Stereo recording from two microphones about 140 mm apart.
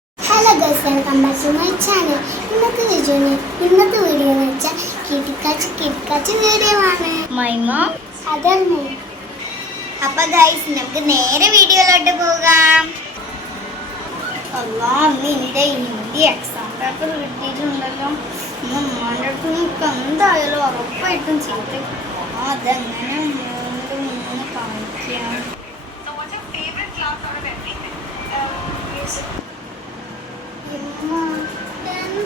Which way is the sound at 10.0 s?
20° right (ahead or behind).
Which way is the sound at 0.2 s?
15° right (ahead or behind).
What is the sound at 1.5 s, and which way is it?
A child's voice, 15° right (ahead or behind).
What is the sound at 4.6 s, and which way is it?
A child's voice, 20° right (ahead or behind).